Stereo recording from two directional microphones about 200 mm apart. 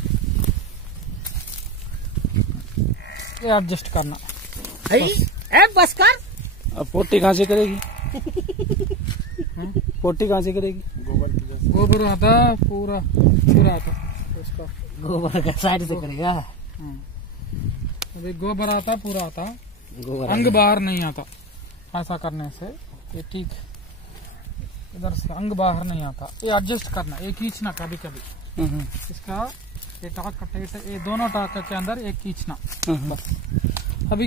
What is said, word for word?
Adjust करना है। ए बस कर। अब पोटी कहाँ से करेगी? पोटी कहाँ से करेगी? गोबर गोबर आता पूरा पूरा आता उसका गोबर का साइड से करेगा। अभी गोबर आता पूरा आता, अंग बाहर नहीं आता। ऐसा करने से ये ठीक, इधर से अंग बाहर नहीं आता। ये एडजस्ट करना, ये खींचना कभी कभी इसका, ये टाक का ये दोनों टाक के अंदर एक खींचना बस। अभी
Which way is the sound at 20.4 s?
50° left (ahead or behind).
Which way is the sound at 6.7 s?
Centre (ahead or behind).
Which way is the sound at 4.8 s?
55° right (ahead or behind).